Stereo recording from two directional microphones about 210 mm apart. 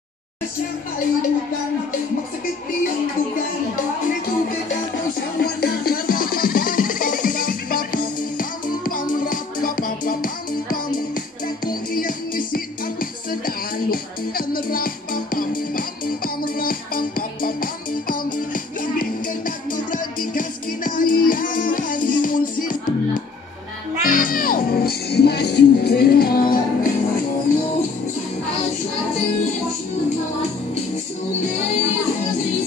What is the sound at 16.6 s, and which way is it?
Music, 45° left (ahead or behind).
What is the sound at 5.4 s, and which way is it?
Music, 45° left (ahead or behind).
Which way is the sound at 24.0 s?
40° left (ahead or behind).